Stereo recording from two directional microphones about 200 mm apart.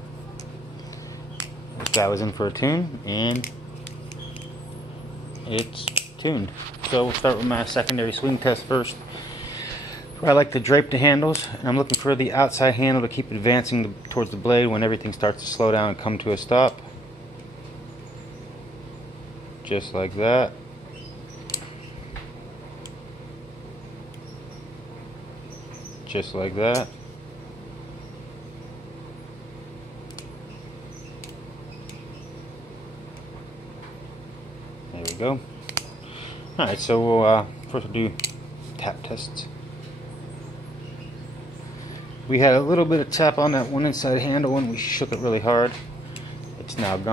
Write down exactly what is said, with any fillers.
That was in for a tune, and it's tuned. So we'll start with my secondary swing test first. I like to drape the handles, and I'm looking for the outside handle to keep advancing the, towards the blade when everything starts to slow down and come to a stop. Just like that. Just like that. There we go. Alright, so we'll uh, first we'll do tap tests. We had a little bit of tap on that one inside handle when we shook it really hard. It's now gone.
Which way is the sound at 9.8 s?
15° left (ahead or behind).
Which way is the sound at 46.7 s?
15° left (ahead or behind).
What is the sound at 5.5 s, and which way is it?
Speech, 25° left (ahead or behind).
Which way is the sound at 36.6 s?
25° left (ahead or behind).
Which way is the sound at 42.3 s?
15° left (ahead or behind).